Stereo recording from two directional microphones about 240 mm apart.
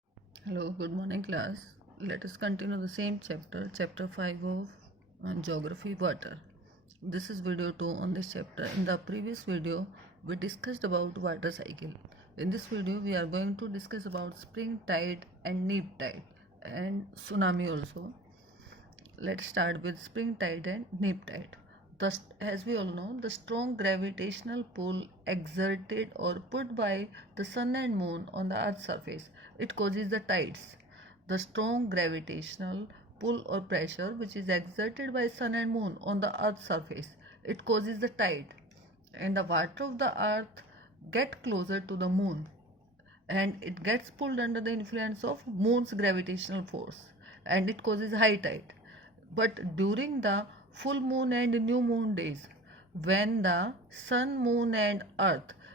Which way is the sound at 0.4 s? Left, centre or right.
Right.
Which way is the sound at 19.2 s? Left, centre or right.
Right.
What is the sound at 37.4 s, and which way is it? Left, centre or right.
A woman's voice, right.